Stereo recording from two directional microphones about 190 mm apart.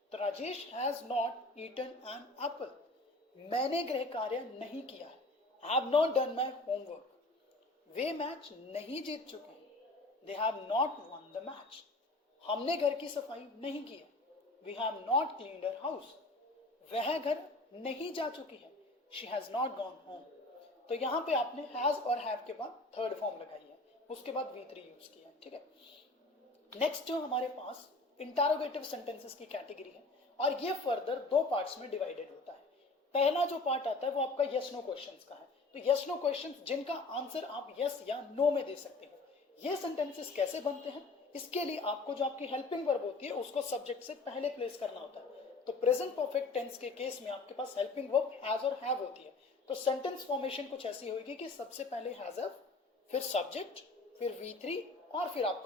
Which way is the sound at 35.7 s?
30° left (ahead or behind).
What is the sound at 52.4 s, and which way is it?
A woman's voice, 35° left (ahead or behind).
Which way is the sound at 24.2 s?
30° left (ahead or behind).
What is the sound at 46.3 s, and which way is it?
A woman's voice, 35° left (ahead or behind).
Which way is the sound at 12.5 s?
30° left (ahead or behind).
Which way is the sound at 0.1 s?
35° left (ahead or behind).